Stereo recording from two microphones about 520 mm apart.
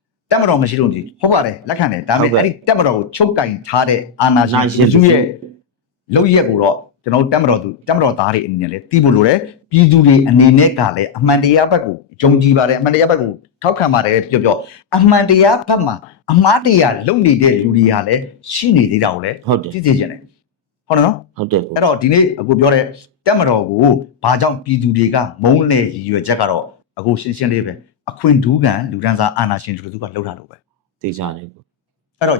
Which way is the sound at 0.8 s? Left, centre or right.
Left.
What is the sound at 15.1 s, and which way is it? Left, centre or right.
Speech, left.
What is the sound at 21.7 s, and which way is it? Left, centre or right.
Speech, left.